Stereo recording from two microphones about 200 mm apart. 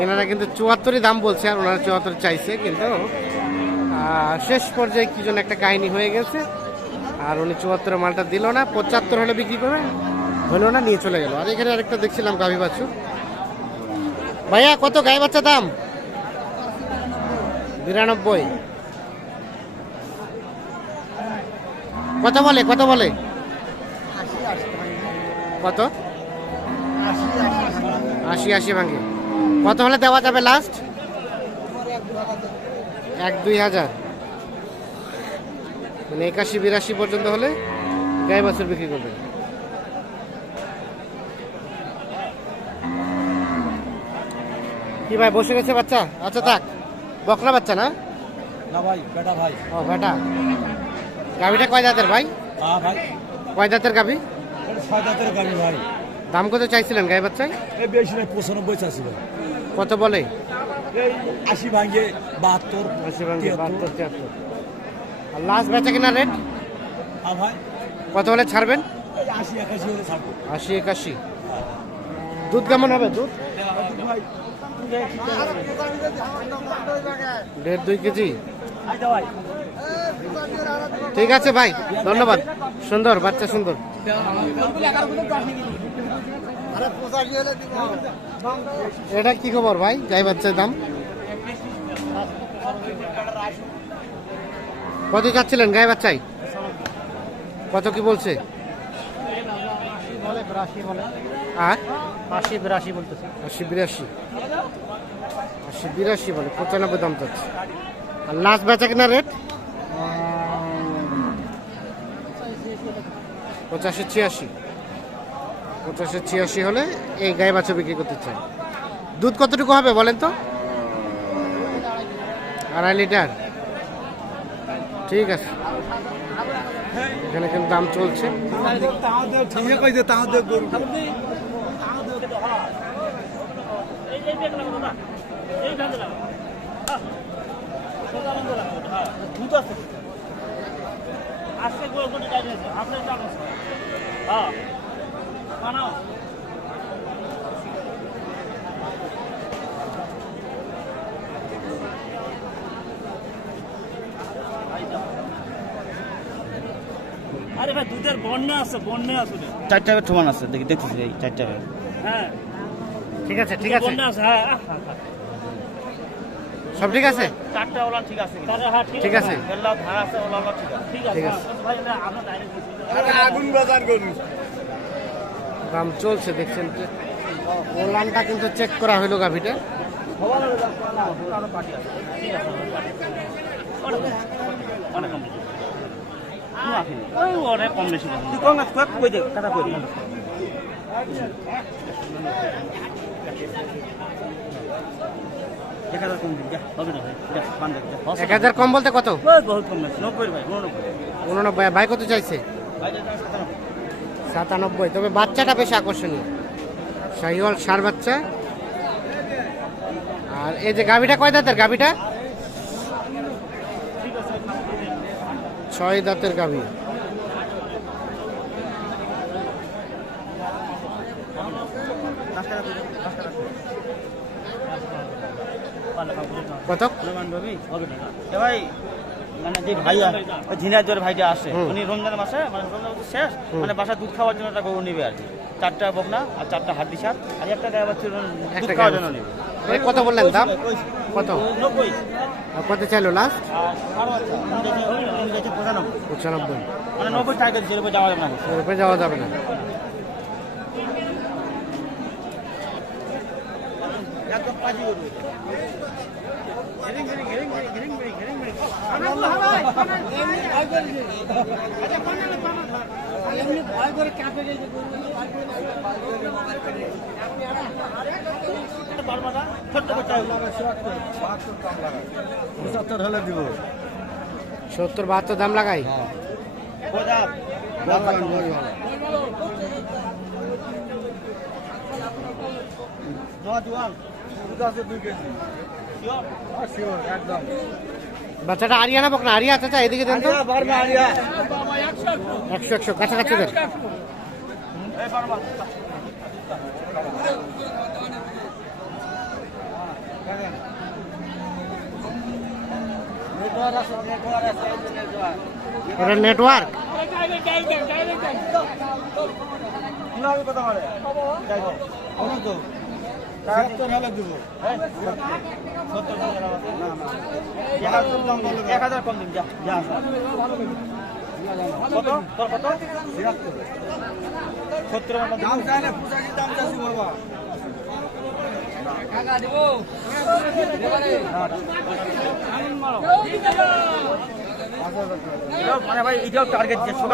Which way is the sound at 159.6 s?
55° right (ahead or behind).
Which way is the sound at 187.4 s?
5° right (ahead or behind).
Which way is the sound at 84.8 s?
25° right (ahead or behind).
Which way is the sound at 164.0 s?
45° left (ahead or behind).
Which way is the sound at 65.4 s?
10° left (ahead or behind).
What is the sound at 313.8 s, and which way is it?
Speech, 35° left (ahead or behind).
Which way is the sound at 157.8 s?
10° left (ahead or behind).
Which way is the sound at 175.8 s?
Centre (ahead or behind).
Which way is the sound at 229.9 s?
20° right (ahead or behind).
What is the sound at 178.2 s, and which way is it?
A man's voice, 10° left (ahead or behind).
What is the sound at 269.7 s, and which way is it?
Speech, 30° left (ahead or behind).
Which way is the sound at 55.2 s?
45° right (ahead or behind).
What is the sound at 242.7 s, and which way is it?
Speech, 10° right (ahead or behind).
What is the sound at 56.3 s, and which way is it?
A man's voice, 5° right (ahead or behind).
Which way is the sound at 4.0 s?
10° left (ahead or behind).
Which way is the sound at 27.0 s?
15° left (ahead or behind).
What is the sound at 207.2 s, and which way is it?
Speech, 5° right (ahead or behind).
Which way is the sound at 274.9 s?
Centre (ahead or behind).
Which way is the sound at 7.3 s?
5° right (ahead or behind).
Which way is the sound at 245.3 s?
15° right (ahead or behind).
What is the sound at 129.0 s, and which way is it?
Speech, 35° right (ahead or behind).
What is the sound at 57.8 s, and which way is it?
Speech, 45° right (ahead or behind).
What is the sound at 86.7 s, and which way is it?
Speech, 40° left (ahead or behind).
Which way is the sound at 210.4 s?
Centre (ahead or behind).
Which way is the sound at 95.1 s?
5° right (ahead or behind).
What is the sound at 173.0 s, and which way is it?
A man's voice, 60° right (ahead or behind).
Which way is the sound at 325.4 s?
55° left (ahead or behind).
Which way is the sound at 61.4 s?
45° right (ahead or behind).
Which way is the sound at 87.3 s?
25° left (ahead or behind).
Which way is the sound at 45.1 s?
10° left (ahead or behind).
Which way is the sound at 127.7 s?
Centre (ahead or behind).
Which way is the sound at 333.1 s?
30° right (ahead or behind).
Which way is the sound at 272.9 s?
25° left (ahead or behind).